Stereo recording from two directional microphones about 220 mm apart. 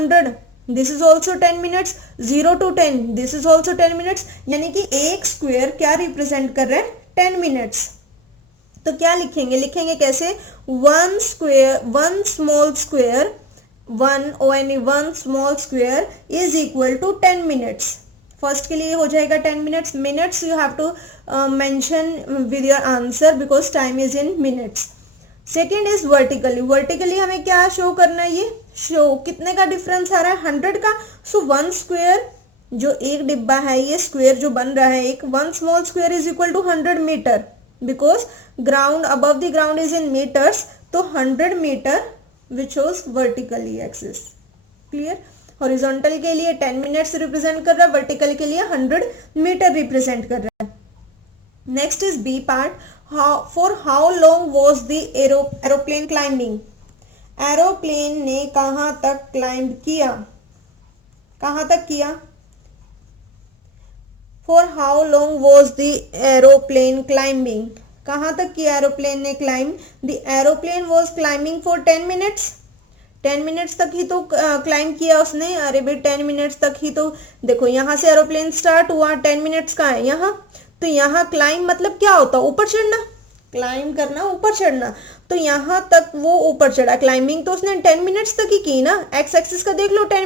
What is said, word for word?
Hundred, this is also ten minutes, zero to ten, this is also ten minutes, यानी कि एक square क्या represent कर रहा है, टेन मिनट्स। तो क्या लिखेंगे, लिखेंगे कैसे, one square, one small square, one ओ यानी one small square is equal to ten minutes. First के लिए हो जाएगा ten minutes, minutes you have to mention with your answer because time is in minutes. Second is vertically, vertically हमें क्या show करना है, ये शो कितने का डिफरेंस आ रहा है, हंड्रेड का। सो वन स्क्वायर जो एक डिब्बा है, ये स्क्वायर जो बन रहा है एक, one small square is equal two hundred metre because ground above the ground is in metres, तो hundred metre which shows vertically axis. Clear. Horizontal के लिए टेन मिनट्स रिप्रेजेंट कर रहा है, वर्टिकल के लिए हंड्रेड मीटर रिप्रेजेंट कर रहा है। Next is B part, how for how long was the aero aeroplane climbing, aeroplane ने कहां तक क्लाइंब किया, कहां तक किया, for how long was the aeroplane climbing, कहां तक किया एरोप्लेन ने climb, the aeroplane was climbing for ten minutes, ten minutes तक ही तो क्लाइंब किया उसने। अरे भाई टेन मिनट्स तक ही तो, देखो यहाँ से एरोप्लेन स्टार्ट हुआ, टेन मिनट्स का है यहाँ, तो यहाँ क्लाइंब मतलब क्या होता है, ऊपर चढ़ना, क्लाइंब करना, ऊपर चढ़ना, तो यहाँ तक वो ऊपर चढ़ा, क्लाइंबिंग तो उसने टेन मिनट्स तक ही की ना। एक्स एक्सिस का देख लो, टेन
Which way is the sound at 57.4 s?
30° right (ahead or behind).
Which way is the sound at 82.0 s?
20° right (ahead or behind).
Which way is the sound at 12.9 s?
15° right (ahead or behind).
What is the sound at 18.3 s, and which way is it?
Speech, 25° right (ahead or behind).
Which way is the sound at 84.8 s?
20° right (ahead or behind).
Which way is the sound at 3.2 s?
30° right (ahead or behind).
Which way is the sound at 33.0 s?
10° right (ahead or behind).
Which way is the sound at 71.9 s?
5° right (ahead or behind).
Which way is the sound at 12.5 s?
30° right (ahead or behind).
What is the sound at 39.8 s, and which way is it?
A woman's voice, 30° right (ahead or behind).